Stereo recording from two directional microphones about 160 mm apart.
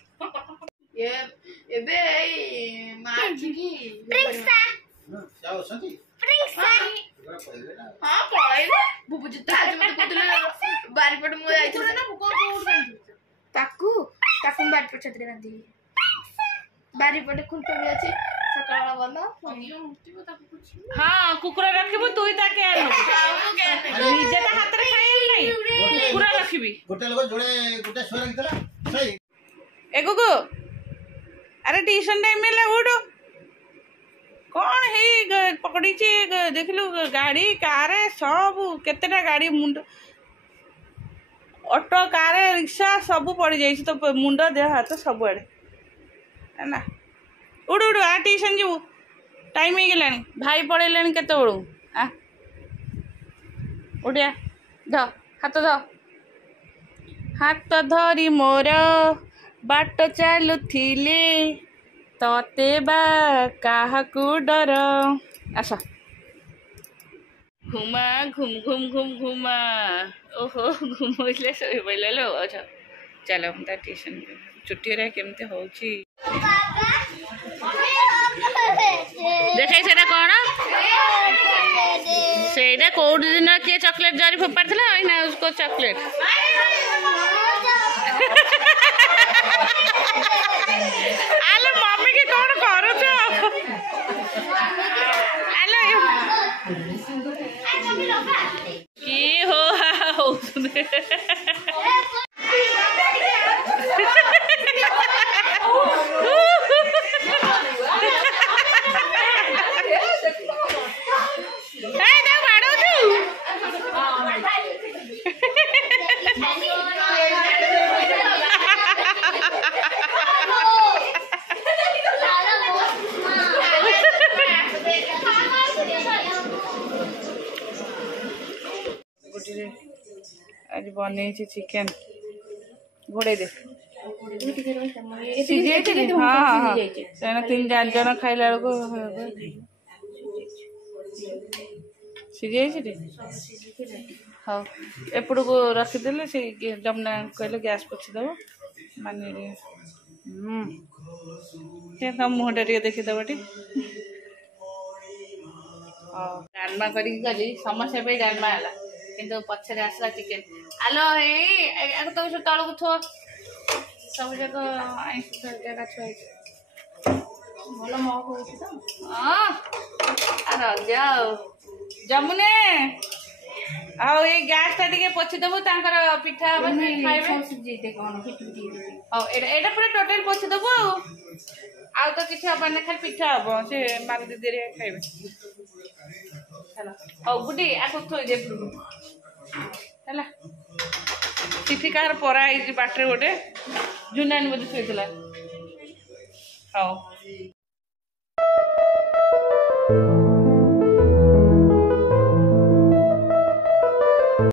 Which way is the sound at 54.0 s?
Centre (ahead or behind).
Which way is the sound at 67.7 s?
15° left (ahead or behind).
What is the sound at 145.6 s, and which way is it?
A woman's voice, 15° left (ahead or behind).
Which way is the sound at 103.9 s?
Centre (ahead or behind).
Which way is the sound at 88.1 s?
Centre (ahead or behind).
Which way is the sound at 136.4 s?
10° right (ahead or behind).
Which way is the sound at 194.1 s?
5° left (ahead or behind).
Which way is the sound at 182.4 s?
15° left (ahead or behind).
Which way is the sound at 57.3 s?
5° left (ahead or behind).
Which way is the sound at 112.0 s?
5° left (ahead or behind).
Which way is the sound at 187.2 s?
5° left (ahead or behind).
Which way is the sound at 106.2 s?
Centre (ahead or behind).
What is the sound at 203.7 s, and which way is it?
Music, centre (ahead or behind).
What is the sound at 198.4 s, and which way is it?
Music, centre (ahead or behind).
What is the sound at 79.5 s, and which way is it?
Children playing, 5° right (ahead or behind).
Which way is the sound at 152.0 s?
5° left (ahead or behind).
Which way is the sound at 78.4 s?
5° left (ahead or behind).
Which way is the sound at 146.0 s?
5° right (ahead or behind).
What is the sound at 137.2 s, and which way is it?
Speech, 5° right (ahead or behind).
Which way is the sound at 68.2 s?
15° left (ahead or behind).